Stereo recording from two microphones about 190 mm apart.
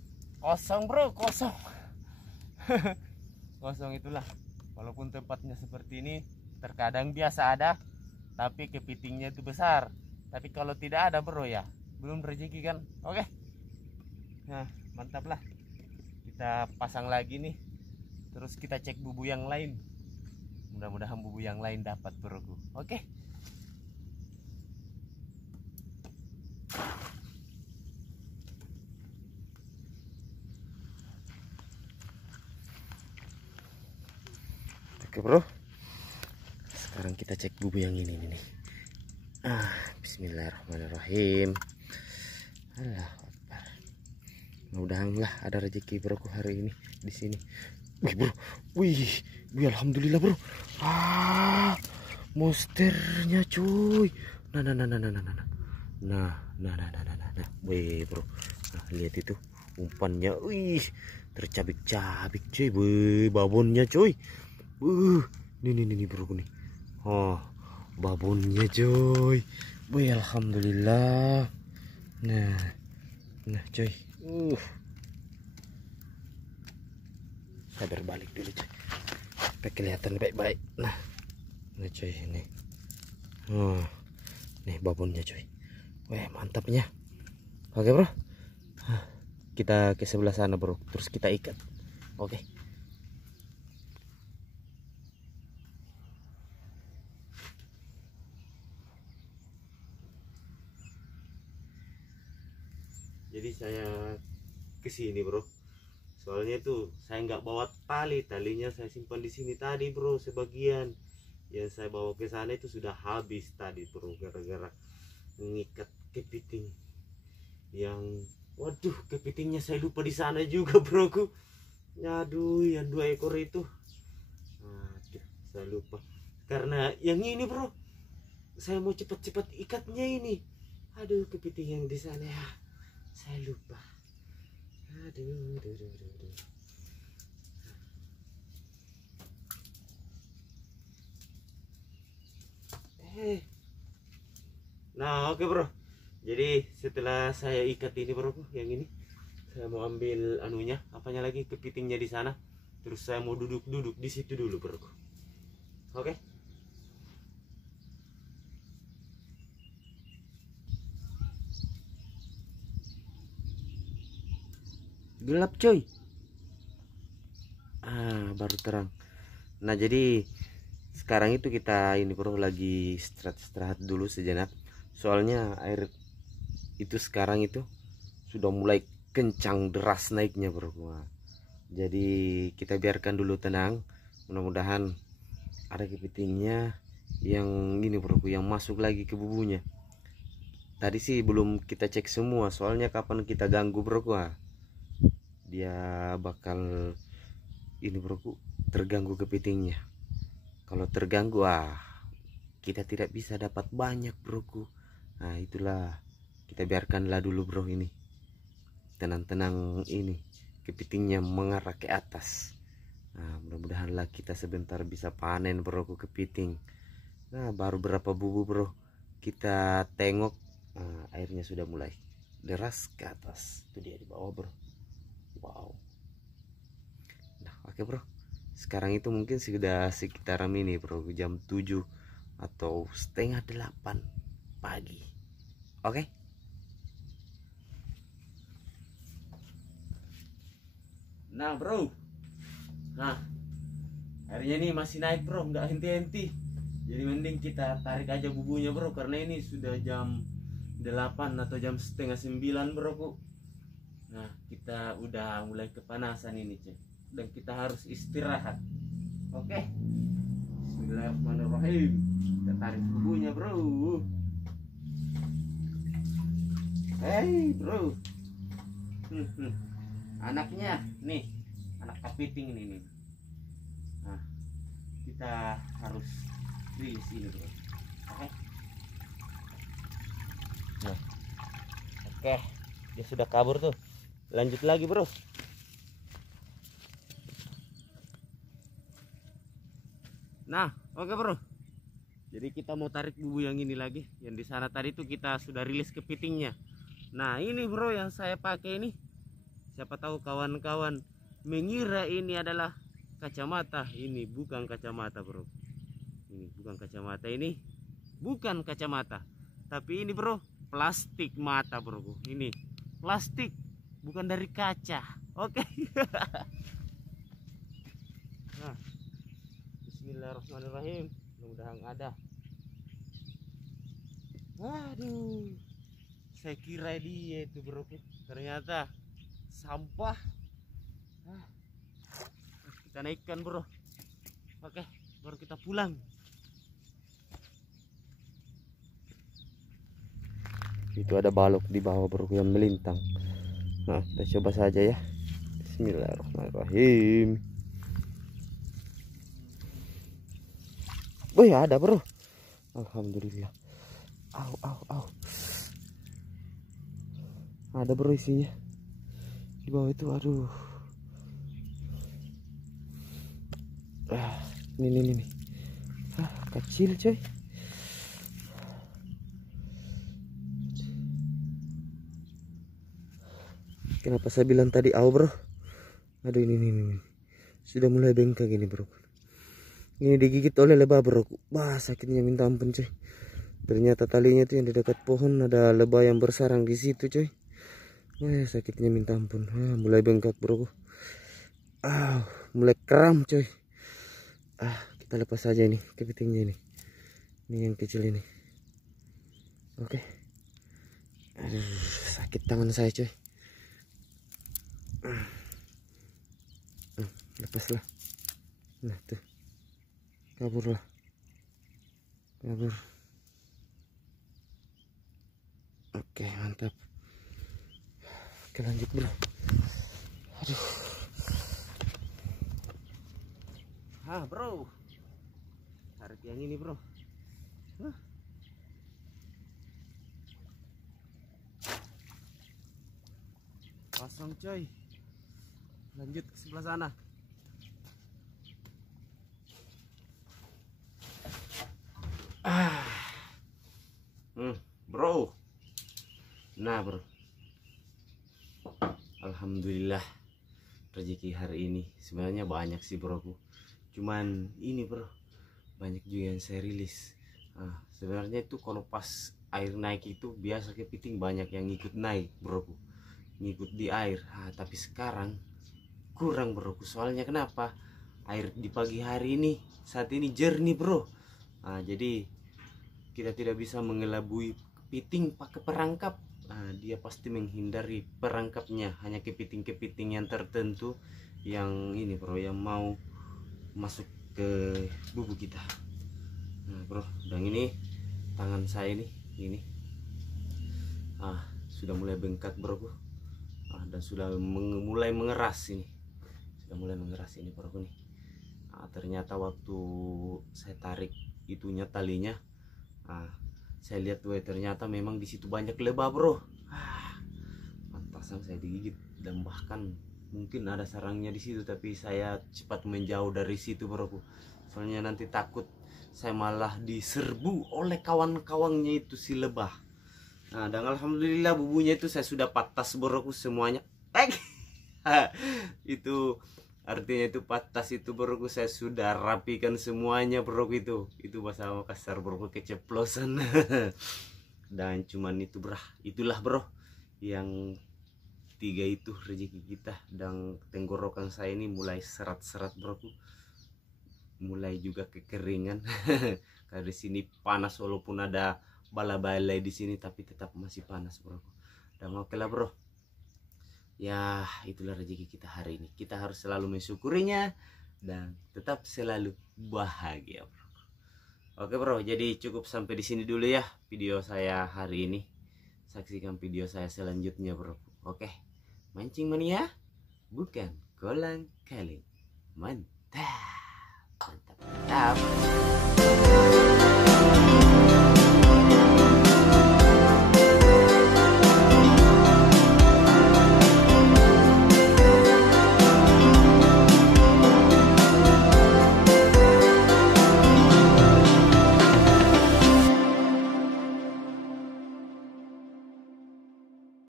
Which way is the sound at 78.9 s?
5° right (ahead or behind).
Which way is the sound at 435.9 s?
15° right (ahead or behind).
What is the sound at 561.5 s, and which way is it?
Speech, centre (ahead or behind).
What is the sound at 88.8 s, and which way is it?
Dog, 15° right (ahead or behind).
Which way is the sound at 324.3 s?
Centre (ahead or behind).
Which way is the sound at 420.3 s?
20° right (ahead or behind).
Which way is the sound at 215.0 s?
15° right (ahead or behind).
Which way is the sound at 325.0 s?
10° right (ahead or behind).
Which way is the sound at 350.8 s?
5° right (ahead or behind).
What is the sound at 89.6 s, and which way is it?
Speech, 15° right (ahead or behind).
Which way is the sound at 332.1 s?
15° right (ahead or behind).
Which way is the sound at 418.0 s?
15° right (ahead or behind).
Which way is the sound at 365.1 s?
10° right (ahead or behind).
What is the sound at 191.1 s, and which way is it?
Speech, 10° right (ahead or behind).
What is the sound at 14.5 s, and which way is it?
Speech, 10° right (ahead or behind).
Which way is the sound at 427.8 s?
5° right (ahead or behind).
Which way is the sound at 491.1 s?
Centre (ahead or behind).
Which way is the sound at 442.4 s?
Centre (ahead or behind).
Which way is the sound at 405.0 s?
15° right (ahead or behind).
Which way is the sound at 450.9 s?
Centre (ahead or behind).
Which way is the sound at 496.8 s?
Centre (ahead or behind).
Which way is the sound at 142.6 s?
Centre (ahead or behind).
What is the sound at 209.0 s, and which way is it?
Speech, 10° right (ahead or behind).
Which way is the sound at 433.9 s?
15° right (ahead or behind).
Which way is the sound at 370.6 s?
20° right (ahead or behind).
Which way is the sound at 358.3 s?
10° right (ahead or behind).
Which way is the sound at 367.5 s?
10° right (ahead or behind).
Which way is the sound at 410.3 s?
15° right (ahead or behind).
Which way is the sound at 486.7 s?
Centre (ahead or behind).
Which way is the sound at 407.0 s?
15° right (ahead or behind).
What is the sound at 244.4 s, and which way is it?
Speech, 10° left (ahead or behind).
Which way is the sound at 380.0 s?
10° right (ahead or behind).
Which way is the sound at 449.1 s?
Centre (ahead or behind).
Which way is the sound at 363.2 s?
10° right (ahead or behind).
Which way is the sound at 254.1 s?
10° left (ahead or behind).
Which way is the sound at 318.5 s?
5° left (ahead or behind).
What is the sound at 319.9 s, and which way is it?
Speech, centre (ahead or behind).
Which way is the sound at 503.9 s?
Centre (ahead or behind).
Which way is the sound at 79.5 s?
15° right (ahead or behind).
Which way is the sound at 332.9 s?
5° left (ahead or behind).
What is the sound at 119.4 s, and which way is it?
Speech, centre (ahead or behind).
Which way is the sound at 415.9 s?
25° right (ahead or behind).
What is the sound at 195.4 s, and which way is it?
Speech, 15° right (ahead or behind).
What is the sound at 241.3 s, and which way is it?
Speech, 10° left (ahead or behind).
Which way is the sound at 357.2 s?
15° right (ahead or behind).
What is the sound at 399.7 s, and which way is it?
Speech, 10° right (ahead or behind).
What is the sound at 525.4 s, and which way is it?
Speech, centre (ahead or behind).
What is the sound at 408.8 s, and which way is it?
Speech, 15° right (ahead or behind).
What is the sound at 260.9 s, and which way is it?
Speech, 5° left (ahead or behind).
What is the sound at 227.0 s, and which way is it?
Bird, 10° right (ahead or behind).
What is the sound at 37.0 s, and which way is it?
Speech, 15° right (ahead or behind).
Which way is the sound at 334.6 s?
Centre (ahead or behind).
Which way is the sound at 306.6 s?
5° left (ahead or behind).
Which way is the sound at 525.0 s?
5° right (ahead or behind).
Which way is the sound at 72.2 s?
20° right (ahead or behind).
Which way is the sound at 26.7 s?
10° left (ahead or behind).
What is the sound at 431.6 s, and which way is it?
Drip, centre (ahead or behind).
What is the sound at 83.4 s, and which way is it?
Speech, 10° right (ahead or behind).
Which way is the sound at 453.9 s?
5° right (ahead or behind).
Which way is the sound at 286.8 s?
25° left (ahead or behind).